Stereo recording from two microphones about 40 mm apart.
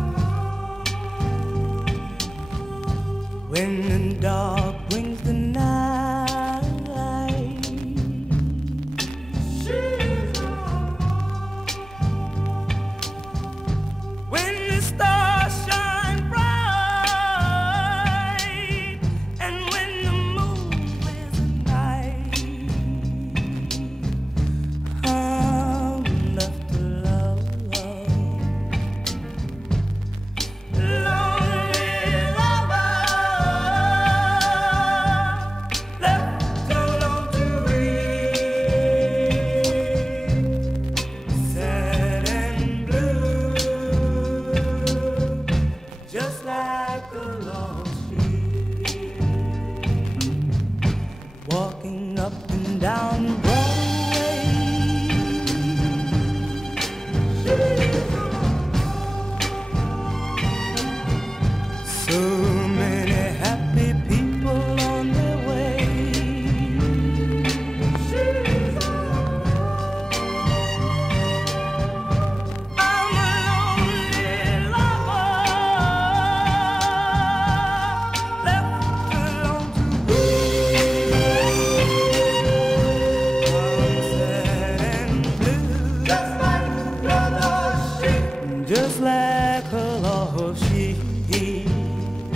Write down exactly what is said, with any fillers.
When the dark brings the night, she's alone. When the stars shine bright, and when the moon is at night, I'm left alone. Walking up and down Broadway, so many happy people on their way. I'm a lonely lover, left alone to just like a lost sheep.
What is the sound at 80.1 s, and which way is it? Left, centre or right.
Music, centre.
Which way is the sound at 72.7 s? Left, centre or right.
Centre.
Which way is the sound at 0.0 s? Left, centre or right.
Centre.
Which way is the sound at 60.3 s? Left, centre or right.
Centre.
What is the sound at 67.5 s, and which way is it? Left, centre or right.
Music, centre.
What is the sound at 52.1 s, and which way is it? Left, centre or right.
Music, centre.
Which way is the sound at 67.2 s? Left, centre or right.
Left.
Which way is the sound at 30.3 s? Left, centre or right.
Centre.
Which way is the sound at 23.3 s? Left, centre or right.
Centre.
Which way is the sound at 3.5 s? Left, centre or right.
Centre.